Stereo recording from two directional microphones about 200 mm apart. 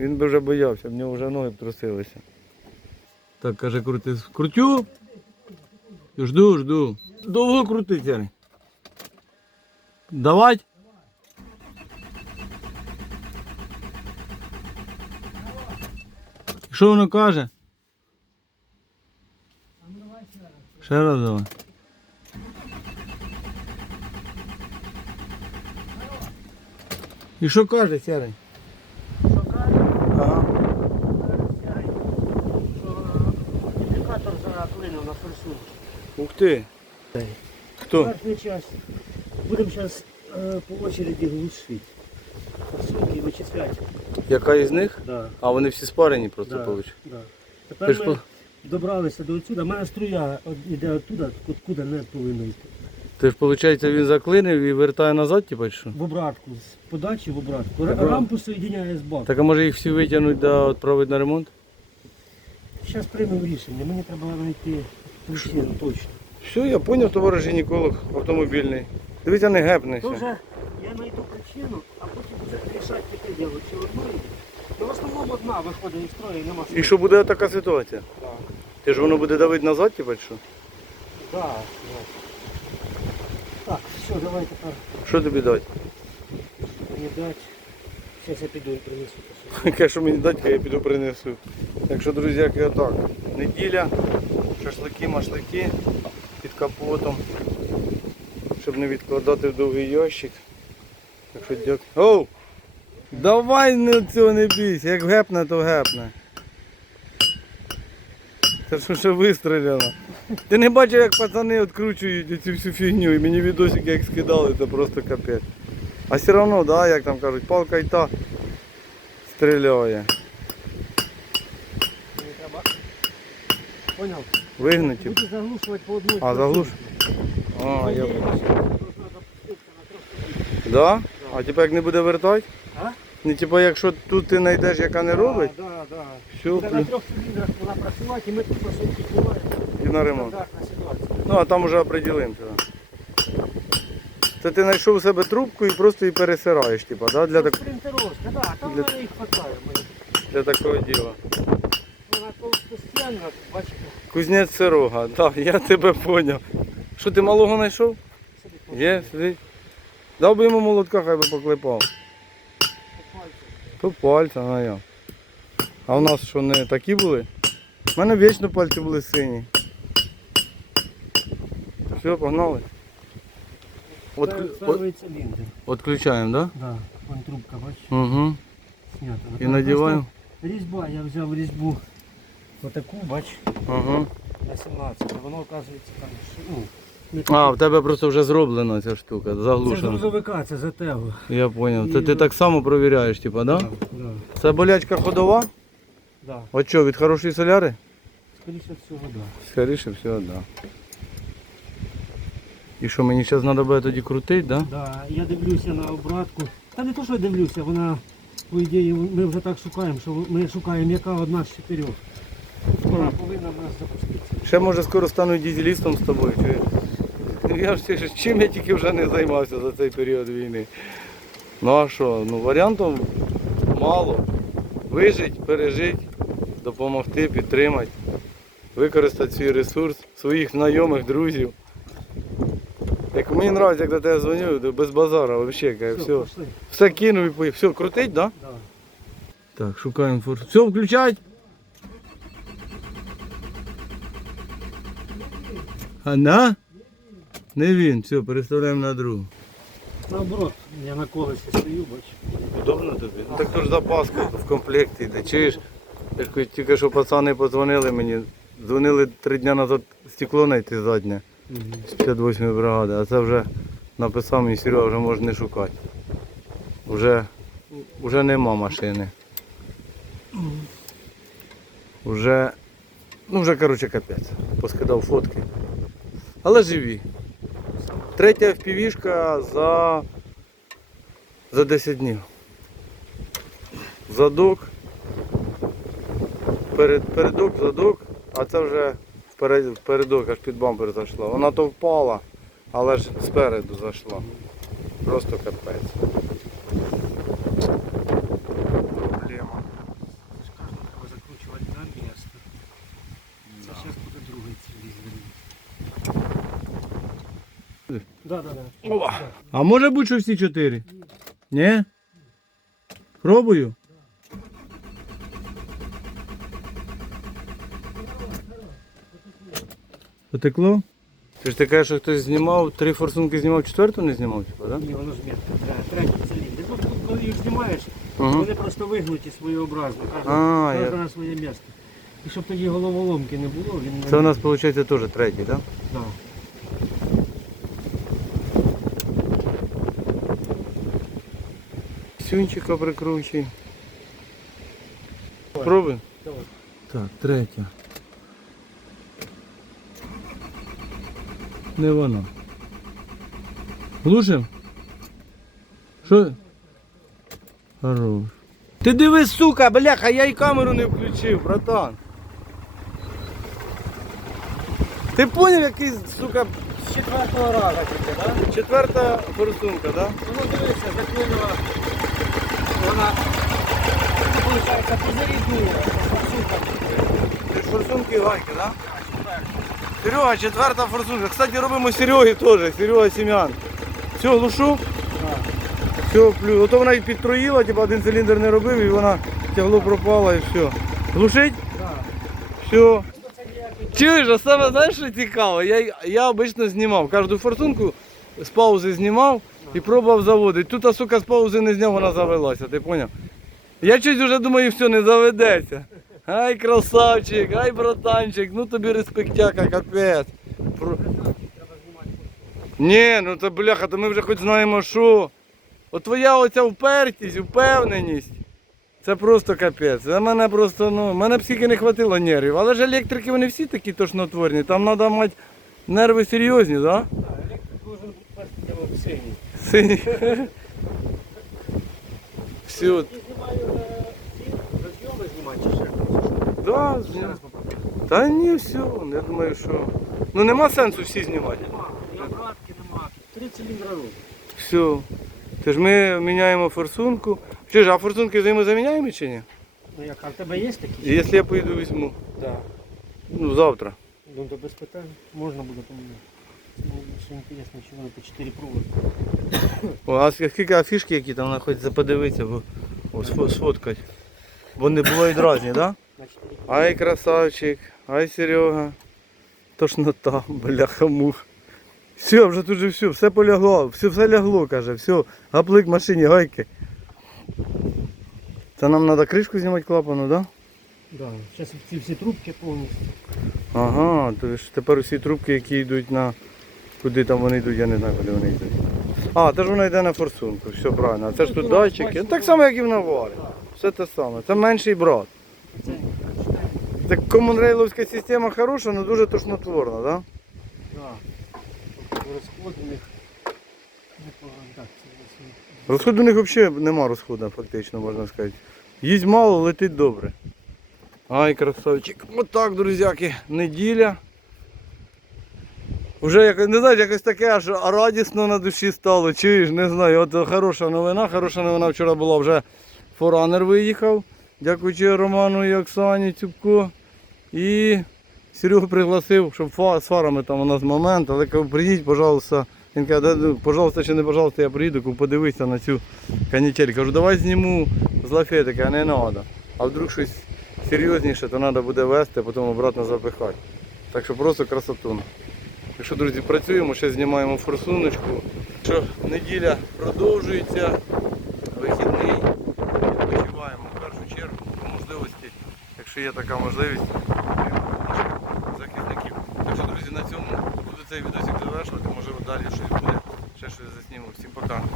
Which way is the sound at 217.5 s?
10° left (ahead or behind).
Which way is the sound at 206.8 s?
5° left (ahead or behind).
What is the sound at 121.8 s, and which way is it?
Clink, 5° right (ahead or behind).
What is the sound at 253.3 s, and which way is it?
Speech, 10° left (ahead or behind).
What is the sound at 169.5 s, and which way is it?
Clink, 10° right (ahead or behind).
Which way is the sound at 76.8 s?
10° left (ahead or behind).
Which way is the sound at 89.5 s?
10° left (ahead or behind).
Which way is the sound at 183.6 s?
15° left (ahead or behind).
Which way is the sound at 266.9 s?
15° left (ahead or behind).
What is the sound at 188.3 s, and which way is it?
Speech, 25° left (ahead or behind).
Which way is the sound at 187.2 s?
15° left (ahead or behind).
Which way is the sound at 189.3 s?
30° left (ahead or behind).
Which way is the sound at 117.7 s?
10° left (ahead or behind).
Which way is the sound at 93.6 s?
5° left (ahead or behind).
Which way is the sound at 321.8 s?
25° left (ahead or behind).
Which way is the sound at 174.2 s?
20° left (ahead or behind).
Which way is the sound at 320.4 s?
5° right (ahead or behind).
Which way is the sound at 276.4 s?
20° left (ahead or behind).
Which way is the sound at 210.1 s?
10° left (ahead or behind).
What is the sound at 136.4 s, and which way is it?
Speech, centre (ahead or behind).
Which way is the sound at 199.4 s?
5° left (ahead or behind).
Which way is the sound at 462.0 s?
Centre (ahead or behind).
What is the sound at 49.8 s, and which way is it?
Speech, centre (ahead or behind).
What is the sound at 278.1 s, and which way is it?
Speech, 15° left (ahead or behind).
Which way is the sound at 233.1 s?
5° left (ahead or behind).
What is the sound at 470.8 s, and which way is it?
Speech, 10° left (ahead or behind).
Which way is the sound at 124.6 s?
10° left (ahead or behind).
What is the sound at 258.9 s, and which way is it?
Speech, 15° left (ahead or behind).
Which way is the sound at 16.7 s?
Centre (ahead or behind).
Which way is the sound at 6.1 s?
5° right (ahead or behind).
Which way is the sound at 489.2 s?
10° left (ahead or behind).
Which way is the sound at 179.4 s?
15° left (ahead or behind).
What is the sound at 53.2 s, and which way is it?
Speech, 25° left (ahead or behind).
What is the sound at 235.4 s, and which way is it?
Speech, 5° left (ahead or behind).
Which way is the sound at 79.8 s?
5° right (ahead or behind).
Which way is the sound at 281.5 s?
15° left (ahead or behind).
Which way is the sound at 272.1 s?
10° left (ahead or behind).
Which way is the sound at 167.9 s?
15° left (ahead or behind).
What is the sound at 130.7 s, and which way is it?
Speech, 5° left (ahead or behind).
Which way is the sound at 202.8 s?
15° left (ahead or behind).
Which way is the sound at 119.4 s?
10° left (ahead or behind).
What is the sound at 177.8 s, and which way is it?
Speech, 20° left (ahead or behind).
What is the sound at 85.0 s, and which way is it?
Speech, 10° left (ahead or behind).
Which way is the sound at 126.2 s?
10° left (ahead or behind).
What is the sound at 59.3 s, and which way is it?
Speech, 25° left (ahead or behind).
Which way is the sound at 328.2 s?
15° left (ahead or behind).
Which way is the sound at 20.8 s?
Centre (ahead or behind).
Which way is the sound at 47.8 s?
25° left (ahead or behind).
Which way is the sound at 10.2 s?
5° right (ahead or behind).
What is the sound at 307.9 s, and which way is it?
A man's voice, centre (ahead or behind).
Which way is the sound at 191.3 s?
30° left (ahead or behind).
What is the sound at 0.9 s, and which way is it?
Speech, 25° left (ahead or behind).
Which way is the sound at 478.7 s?
15° left (ahead or behind).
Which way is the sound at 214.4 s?
15° left (ahead or behind).